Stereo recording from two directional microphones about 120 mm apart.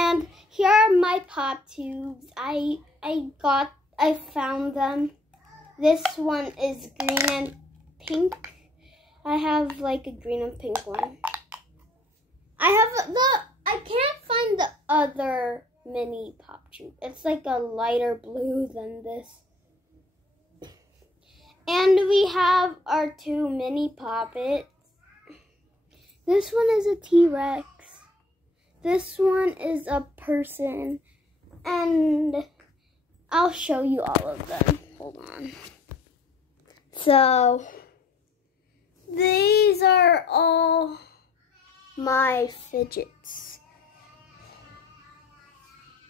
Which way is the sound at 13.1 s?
40° right (ahead or behind).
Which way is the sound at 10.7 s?
20° right (ahead or behind).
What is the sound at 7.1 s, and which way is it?
Speech, 20° right (ahead or behind).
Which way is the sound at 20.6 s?
35° right (ahead or behind).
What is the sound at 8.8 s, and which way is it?
A woman's voice, 5° right (ahead or behind).